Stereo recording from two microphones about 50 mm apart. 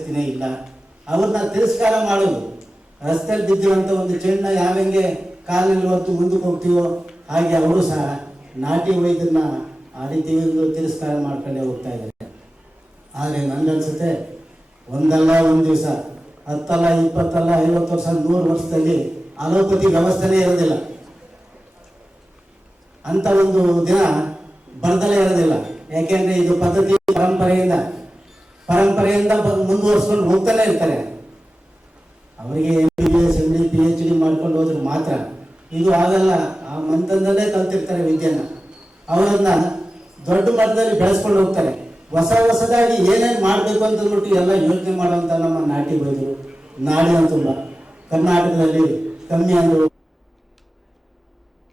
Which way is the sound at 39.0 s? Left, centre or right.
Centre.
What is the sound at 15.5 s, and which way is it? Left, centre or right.
A man's voice, centre.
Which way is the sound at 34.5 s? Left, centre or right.
Centre.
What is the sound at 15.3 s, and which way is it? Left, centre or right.
A man's voice, right.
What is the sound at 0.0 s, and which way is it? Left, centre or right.
A man's voice, centre.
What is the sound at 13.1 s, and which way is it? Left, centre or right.
A man's voice, centre.